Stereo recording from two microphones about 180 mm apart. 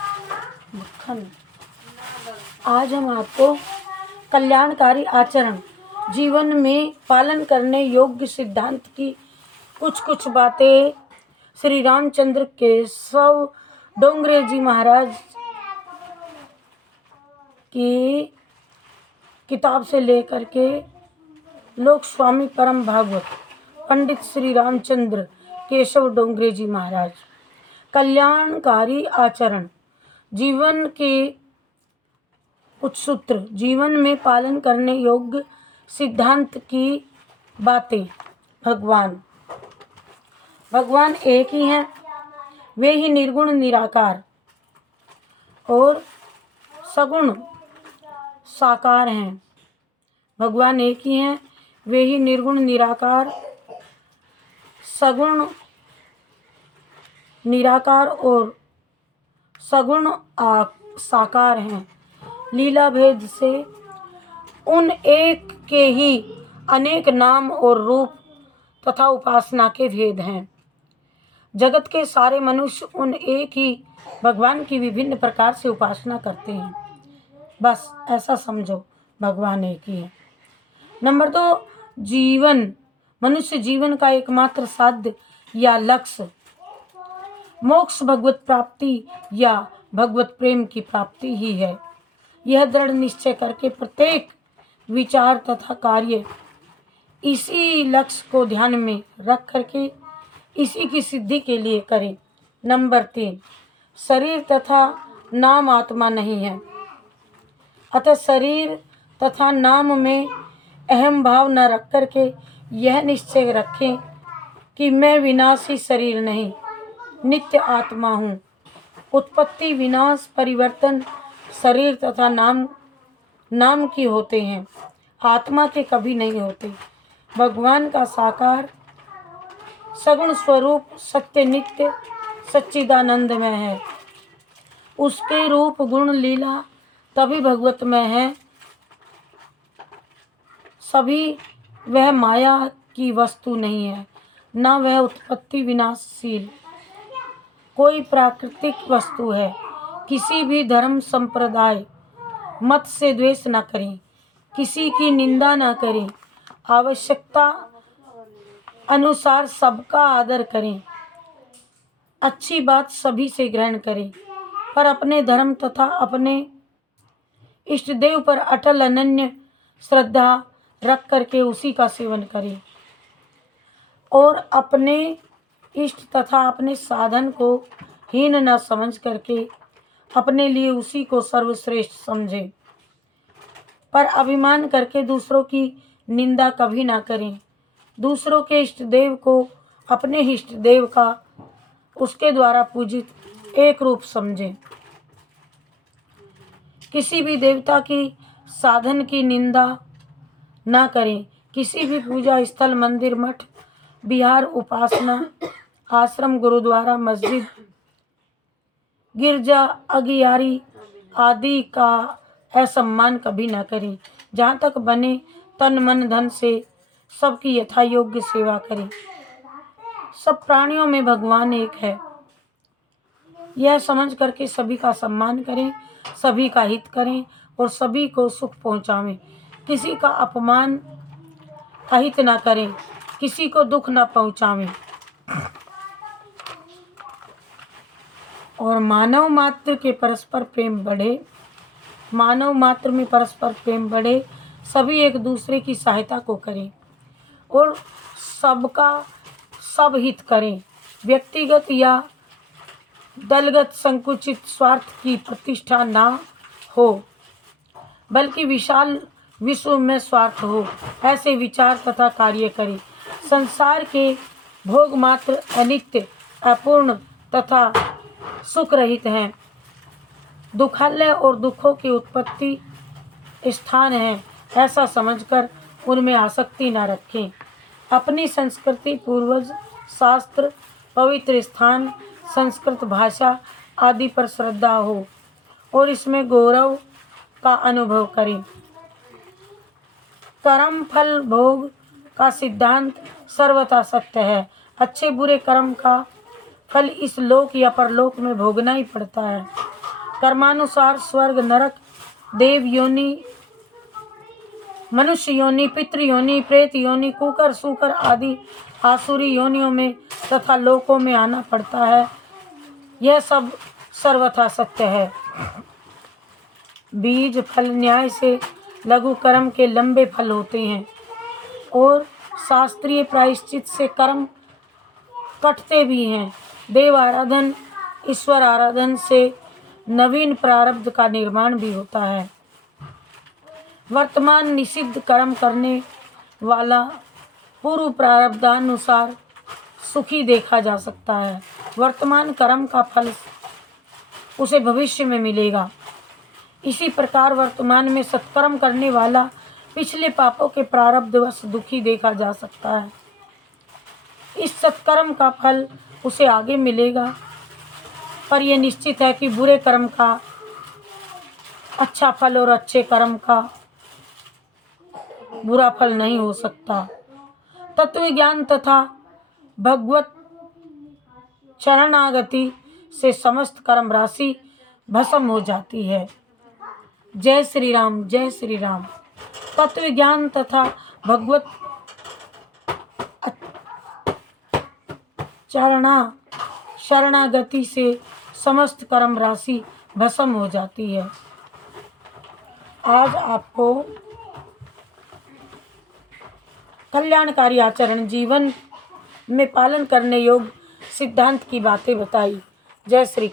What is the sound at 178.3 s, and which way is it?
Speech, 30° right (ahead or behind).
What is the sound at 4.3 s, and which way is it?
A woman's voice, 35° right (ahead or behind).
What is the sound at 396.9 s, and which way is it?
Speech, 35° right (ahead or behind).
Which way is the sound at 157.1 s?
30° right (ahead or behind).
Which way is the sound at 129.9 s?
10° right (ahead or behind).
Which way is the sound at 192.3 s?
30° right (ahead or behind).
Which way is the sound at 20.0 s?
35° right (ahead or behind).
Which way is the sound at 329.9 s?
35° right (ahead or behind).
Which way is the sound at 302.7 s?
35° right (ahead or behind).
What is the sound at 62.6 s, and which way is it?
Speech, 35° right (ahead or behind).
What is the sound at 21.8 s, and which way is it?
A woman's voice, 30° right (ahead or behind).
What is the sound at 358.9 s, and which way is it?
Speech, 30° right (ahead or behind).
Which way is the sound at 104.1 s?
30° right (ahead or behind).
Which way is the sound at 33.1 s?
30° right (ahead or behind).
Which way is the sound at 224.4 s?
30° right (ahead or behind).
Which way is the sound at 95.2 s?
30° right (ahead or behind).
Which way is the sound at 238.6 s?
25° right (ahead or behind).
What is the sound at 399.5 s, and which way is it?
Speech, 40° right (ahead or behind).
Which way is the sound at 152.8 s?
35° right (ahead or behind).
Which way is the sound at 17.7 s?
35° right (ahead or behind).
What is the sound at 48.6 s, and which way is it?
Speech, 35° right (ahead or behind).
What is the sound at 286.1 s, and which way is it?
A woman's voice, 30° right (ahead or behind).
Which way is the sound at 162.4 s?
35° right (ahead or behind).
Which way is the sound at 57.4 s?
35° right (ahead or behind).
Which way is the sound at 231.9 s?
30° right (ahead or behind).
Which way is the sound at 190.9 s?
30° right (ahead or behind).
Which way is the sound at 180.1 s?
35° right (ahead or behind).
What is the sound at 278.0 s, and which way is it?
Speech, 30° right (ahead or behind).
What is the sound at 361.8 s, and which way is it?
Speech, 30° right (ahead or behind).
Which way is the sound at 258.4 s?
30° right (ahead or behind).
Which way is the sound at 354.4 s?
30° right (ahead or behind).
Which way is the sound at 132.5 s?
35° right (ahead or behind).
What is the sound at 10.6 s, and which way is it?
A woman's voice, 35° right (ahead or behind).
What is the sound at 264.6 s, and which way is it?
Speech, 25° right (ahead or behind).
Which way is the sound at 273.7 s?
35° right (ahead or behind).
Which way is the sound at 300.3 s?
30° right (ahead or behind).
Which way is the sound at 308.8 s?
30° right (ahead or behind).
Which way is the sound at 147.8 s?
35° right (ahead or behind).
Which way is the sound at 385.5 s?
30° right (ahead or behind).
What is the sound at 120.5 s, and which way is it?
Speech, 35° right (ahead or behind).